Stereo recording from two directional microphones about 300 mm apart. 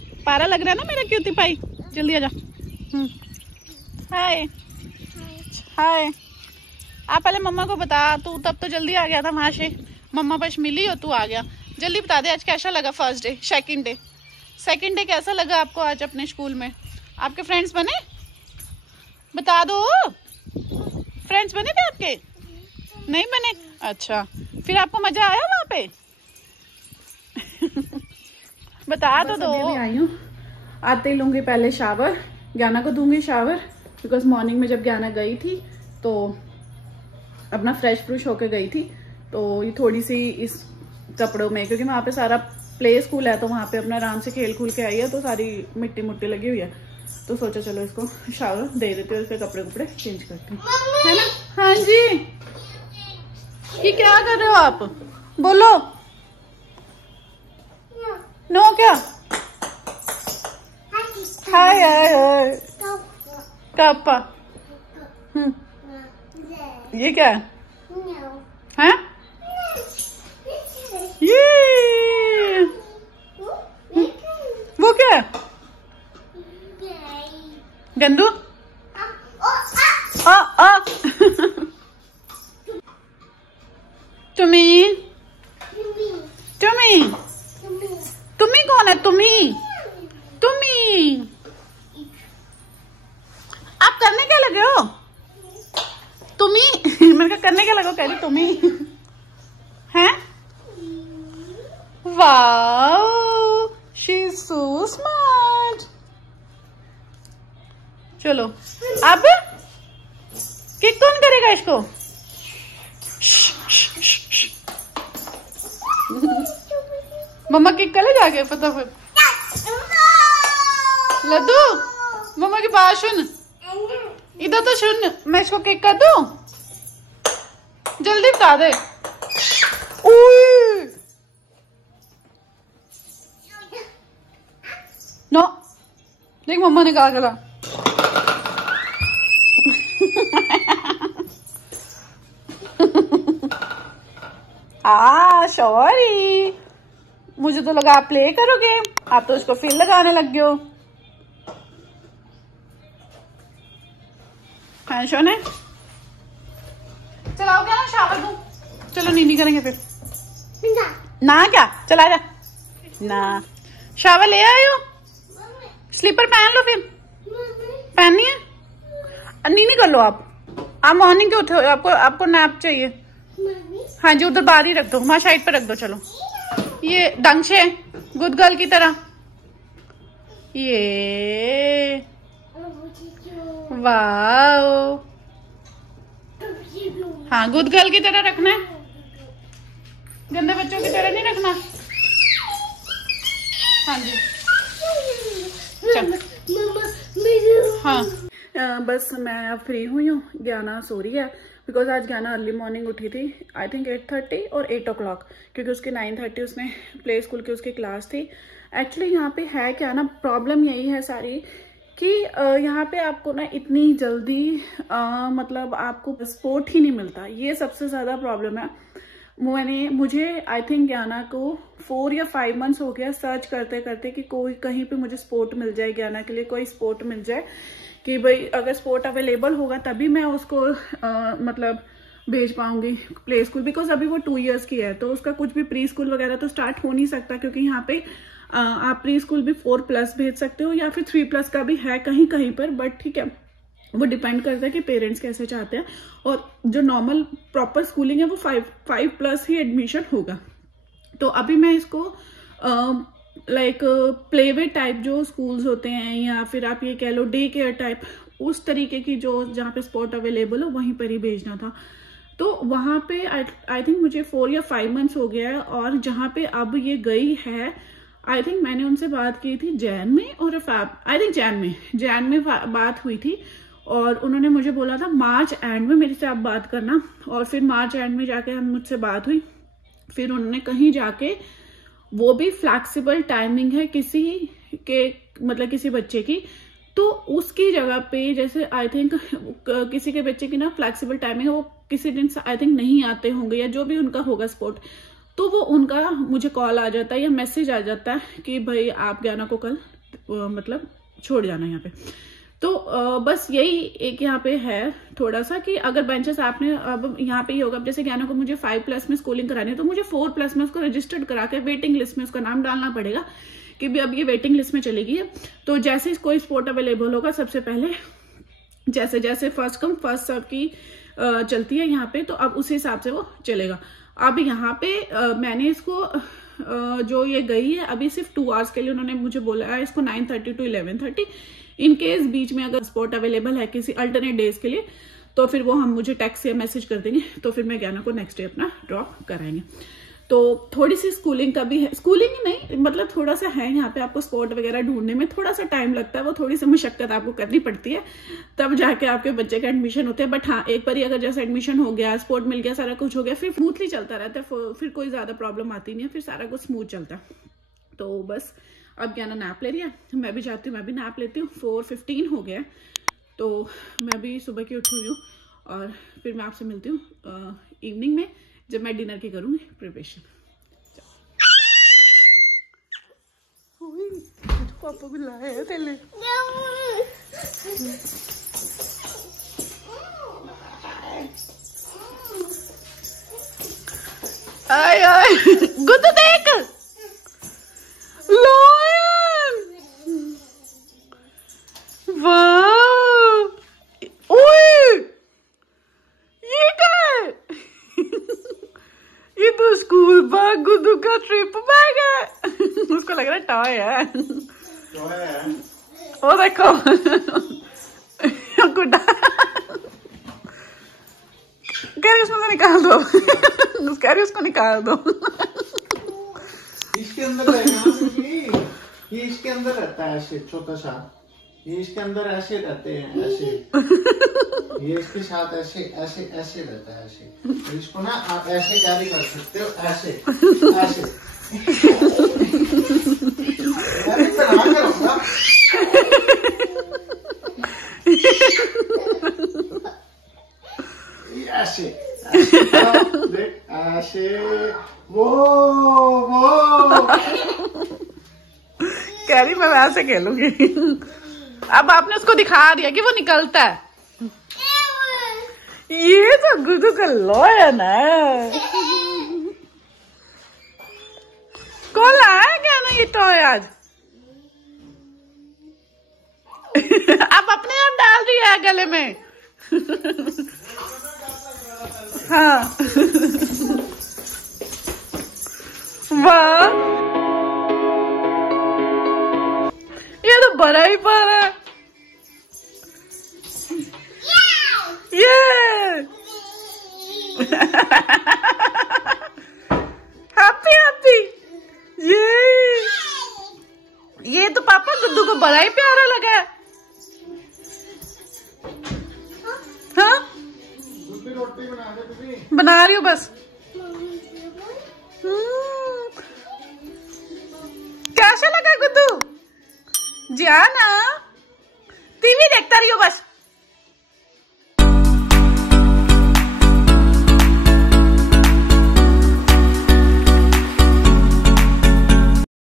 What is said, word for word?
पारा लग रहा है ना मेरा क्यूटी पाई। जल्दी आजा। हाय हाय। आप पहले मम्मा को बता, तू तब तो जल्दी आ गया था वहां से, मम्मा बस मिली और तू आ गया। जल्दी बता दे आज कैसा लगा first day, second day second day कैसा लगा आपको आज अपने स्कूल में? आपके फ्रेंड्स बने? बता दो, फ्रेंड्स बने थे आपके? नहीं बने? अच्छा, फिर आपको मजा आया वहाँ पे? बता तो दो। अभी आई हूँ, आते ही लूंगी पहले शावर, ज्ञाना को दूंगी शावर, बिकॉज मॉर्निंग में जब ज्ञाना गई थी तो अपना फ्रेश फ्रूश होके गई थी, तो ये थोड़ी सी इस कपड़ों में, क्योंकि वहाँ पे सारा प्ले स्कूल है तो वहाँ पे अपना आराम से खेल खूल के आई है, तो सारी मिट्टी मुट्टी लगी हुई है, तो सोचा चलो इसको शावर दे देते हो, इसके कपड़े कपड़े चेंज करते हैं, है ना? हाँ जी, ये क्या कर रहे हो आप? बोलो। नो क्या? हाय हाय हाय कापा। हम्म, ये क्या है? हैं? ये वो क्या है? गंदू? आ आ तुम्ही तुम्ही तुम्ही कौन है? तुम्ही तुम्ही आप करने क्या लगे हो? तुम्ही मैंने कहा करने क्या लगे हो? कह रही तुम्ही हैं? Wow, she is so smart. चलो अब किक कौन करेगा इसको? मम्मा किक कर ले जाके फटाफट। लड्डू मम्मा की बात सुन, इधर तो सुन, मैं इसको किक कर दूं? जल्दी बता दे। नो, देख मम्मा ने कहा करा। आ सॉरी, मुझे तो लगा आप प्ले करोगे, आप तो उसको फिर लगाने लग गए हो। हाँ शोने, चलाओ क्या ना शावर दूं? चलो नीनी करेंगे फिर ना। क्या चला जा ना, शावर ले आए हो? स्लीपर पहन लो, फिर पहननी है? नीनी कर लो आप आप मॉर्निंग के उठो, आपको आपको नैप चाहिए। हाँ जी, उधर बाहर ही रख दो, वहां साइड पे रख दो। चलो ये ढंग से गुड गर्ल की तरह। ये वाओ, हाँ गुड गर्ल की तरह रखना है, गंदे बच्चों की तरह नहीं रखना। हाँ जी चल। हाँ आ, बस मैं अब फ्री हुई हूँ, ज्ञाना सो रही है, बिकॉज आज ज्ञाना अर्ली मॉर्निंग उठी थी, आई थिंक एट थर्टी और एट ओ क्लॉक, क्योंकि उसके नाइन थर्टी उसने प्ले स्कूल की उसकी क्लास थी। एक्चुअली यहाँ पे है क्या ना, प्रॉब्लम यही है सारी कि यहाँ पे आपको ना इतनी जल्दी आ, मतलब आपको सपोर्ट ही नहीं मिलता, ये सबसे ज़्यादा प्रॉब्लम है। मैंने मुझे आई थिंक ज्ञाना को फोर या फाइव मंथ्स हो गया सर्च करते करते कि कोई कहीं पे मुझे सपोर्ट मिल जाए, ज्ञाना के लिए कोई सपोर्ट मिल जाए, कि भाई अगर सपोर्ट अवेलेबल होगा तभी मैं उसको आ, मतलब भेज पाऊंगी प्ले स्कूल, बिकॉज अभी वो टू इयर्स की है, तो उसका कुछ भी प्री स्कूल वगैरह तो स्टार्ट हो नहीं सकता, क्योंकि यहाँ पे आ, आप प्री स्कूल भी फोर प्लस भेज सकते हो या फिर थ्री प्लस का भी है कहीं कहीं पर, बट ठीक है वो डिपेंड करता है कि पेरेंट्स कैसे चाहते हैं। और जो नॉर्मल प्रॉपर स्कूलिंग है वो फाइव फाइव प्लस ही एडमिशन होगा। तो अभी मैं इसको लाइक प्ले वे टाइप जो स्कूल्स होते हैं, या फिर आप ये कह लो डे केयर टाइप, उस तरीके की जो जहाँ पे स्पॉट अवेलेबल हो वहीं पर ही भेजना था। तो वहाँ पे आई थिंक मुझे फोर या फाइव मंथ्स हो गया है, और जहाँ पे अब ये गई है आई थिंक मैंने उनसे बात की थी जैन में और आई थिंक जैन में जैन में बात हुई थी, और उन्होंने मुझे बोला था मार्च एंड में मेरे से आप बात करना, और फिर मार्च एंड में जाके हम मुझसे बात हुई। फिर उन्होंने कहीं जाके, वो भी फ्लैक्सिबल टाइमिंग है किसी के मतलब किसी बच्चे की, तो उसकी जगह पे जैसे आई थिंक किसी के बच्चे की ना फ्लैक्सिबल टाइमिंग है, वो किसी दिन आई थिंक नहीं आते होंगे या जो भी उनका होगा स्पोर्ट, तो वो उनका मुझे कॉल आ जाता है या मैसेज आ जाता है कि भाई आप ज्ञाना को कल मतलब छोड़ जाना यहाँ पे। तो बस यही एक यहाँ पे है थोड़ा सा कि अगर बेंचेस आपने अब यहाँ पे ही होगा, जैसे ज्ञाना को मुझे फाइव प्लस में स्कूलिंग करानी है तो मुझे फोर प्लस में उसको रजिस्टर्ड करा के वेटिंग लिस्ट में उसका नाम डालना पड़ेगा कि भी अब ये वेटिंग लिस्ट में चली गई है। तो जैसे कोई स्पोर्ट अवेलेबल होगा सबसे पहले जैसे जैसे फर्स्ट कम फर्स्ट सर्व की चलती है यहाँ पे, तो अब उसी हिसाब से वो चलेगा। अब यहाँ पे आ, मैंने इसको आ, जो ये गई है अभी सिर्फ टू आवर्स के लिए उन्होंने मुझे बोला है इसको nine thirty two eleven thirty, in case बीच में अगर स्पॉट अवेलेबल है किसी अल्टरनेट डेज के लिए तो फिर वो हम मुझे टेक्स्ट या मैसेज कर देंगे, तो फिर मैं ज्ञाना को नेक्स्ट डे अपना ड्रॉप कराएंगे। तो थोड़ी सी स्कूलिंग का भी है, स्कूलिंग ही नहीं मतलब थोड़ा सा है यहाँ पे आपको स्पॉट वगैरह ढूंढने में थोड़ा सा टाइम लगता है, वो थोड़ी सी मुशक्कत आपको करनी पड़ती है तब जाके आपके बच्चे का एडमिशन होते हैं। बट हाँ एक बार अगर जैसे एडमिशन हो गया, स्पॉट मिल गया, सारा कुछ हो गया, फिर स्मूथली चलता रहता है, फिर कोई ज्यादा प्रॉब्लम आती नहीं है, फिर सारा कुछ स्मूथ चलता है। तो बस अब ज्ञाना नैप ले रही है, मैं भी चाहती हूँ मैं भी नैप लेती हूँ। फोर फिफ्टीन हो गया तो मैं भी सुबह की उठी हुई हूँ, और फिर मैं आपसे मिलती हूँ इवनिंग में जब मैं डिनर की करूँगी प्रिपरेशन। पापा बुलाया है पहले। आय आय गुद्दू देख लॉयन, वाह ओए ये क्या है ये तो स्कूल बैग गुद्दू का ट्रिप बैग है उसको लग रहा है टॉय है। ओ देखो गुड्डा कह रही उसमें से निकाल दो कह रही उसको निकाल दो इसके अंदर ये इसके अंदर रहता है ऐसे छोटा सा, ये इसके अंदर ऐसे रहते हैं ऐसे ये इसके साथ ऐसे ऐसे ऐसे रहता है ऐसे, इसको ना आप ऐसे कैरी कर सकते हो ऐसे ऐसे ऐसे ऐसे वो वो कह रही मैं वैसे खेलूंगी। अब आपने उसको दिखा दिया कि वो निकलता है, ये तो गुड्डू का लॉयन है। कौन लाया क्या ना ये टॉय आज अब अपने आप डाल रही है गले में हाँ वाह ये तो बड़ा ही पर है ये हैप्पी हैप्पी ये ये तो पापा गुड्डू को बड़ा ही प्यारा लगा है। हाँ रोटी बना दे बना रही हूँ बस। कैसा लगा गुड्डू? जाना टीवी देखता रही हो बस।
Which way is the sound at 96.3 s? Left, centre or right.
Centre.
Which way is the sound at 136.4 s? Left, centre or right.
Centre.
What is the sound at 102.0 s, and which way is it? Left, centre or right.
Wail, centre.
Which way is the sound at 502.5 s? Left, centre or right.
Centre.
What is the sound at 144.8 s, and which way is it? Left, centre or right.
A woman's voice, centre.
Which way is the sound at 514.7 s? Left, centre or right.
Centre.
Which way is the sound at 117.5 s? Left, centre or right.
Centre.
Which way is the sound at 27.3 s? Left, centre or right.
Centre.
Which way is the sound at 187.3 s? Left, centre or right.
Centre.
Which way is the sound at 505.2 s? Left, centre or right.
Centre.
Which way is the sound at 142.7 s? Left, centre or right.
Centre.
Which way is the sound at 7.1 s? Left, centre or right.
Centre.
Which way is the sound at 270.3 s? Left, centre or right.
Left.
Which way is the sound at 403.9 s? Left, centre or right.
Centre.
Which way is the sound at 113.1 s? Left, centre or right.
Centre.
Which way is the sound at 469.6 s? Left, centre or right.
Centre.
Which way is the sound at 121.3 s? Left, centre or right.
Centre.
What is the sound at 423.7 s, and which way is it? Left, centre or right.
Speech, centre.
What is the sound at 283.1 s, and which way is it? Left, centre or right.
Speech, centre.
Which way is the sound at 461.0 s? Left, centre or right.
Centre.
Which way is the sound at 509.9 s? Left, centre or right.
Centre.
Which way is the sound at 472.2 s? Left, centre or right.
Centre.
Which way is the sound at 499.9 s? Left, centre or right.
Centre.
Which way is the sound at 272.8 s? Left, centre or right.
Centre.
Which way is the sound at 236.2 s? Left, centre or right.
Left.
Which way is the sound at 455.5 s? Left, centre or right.
Centre.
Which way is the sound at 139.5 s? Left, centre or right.
Centre.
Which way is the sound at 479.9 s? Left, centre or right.
Centre.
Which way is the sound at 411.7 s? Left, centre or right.
Centre.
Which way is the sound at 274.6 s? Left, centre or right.
Left.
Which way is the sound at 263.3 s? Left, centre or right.
Centre.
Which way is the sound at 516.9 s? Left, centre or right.
Centre.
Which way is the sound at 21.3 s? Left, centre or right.
Centre.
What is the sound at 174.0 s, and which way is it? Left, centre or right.
A woman's voice, centre.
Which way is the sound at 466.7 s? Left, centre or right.
Centre.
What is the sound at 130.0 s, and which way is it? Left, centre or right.
Baby cry, centre.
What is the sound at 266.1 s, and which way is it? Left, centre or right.
A woman's voice, left.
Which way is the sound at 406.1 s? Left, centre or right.
Centre.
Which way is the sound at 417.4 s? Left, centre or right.
Centre.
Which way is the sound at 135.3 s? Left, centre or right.
Centre.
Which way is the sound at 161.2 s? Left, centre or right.
Centre.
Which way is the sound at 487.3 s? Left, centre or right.
Centre.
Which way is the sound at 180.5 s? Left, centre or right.
Centre.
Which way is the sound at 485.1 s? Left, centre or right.
Centre.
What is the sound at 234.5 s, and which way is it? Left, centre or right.
Speech, left.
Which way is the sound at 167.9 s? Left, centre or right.
Centre.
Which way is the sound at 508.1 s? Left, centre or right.
Centre.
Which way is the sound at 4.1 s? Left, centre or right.
Centre.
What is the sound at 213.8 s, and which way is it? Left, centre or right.
Speech, centre.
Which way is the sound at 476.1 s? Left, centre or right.
Centre.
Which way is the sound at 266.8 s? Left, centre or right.
Centre.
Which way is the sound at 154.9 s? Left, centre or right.
Centre.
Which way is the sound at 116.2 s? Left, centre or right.
Centre.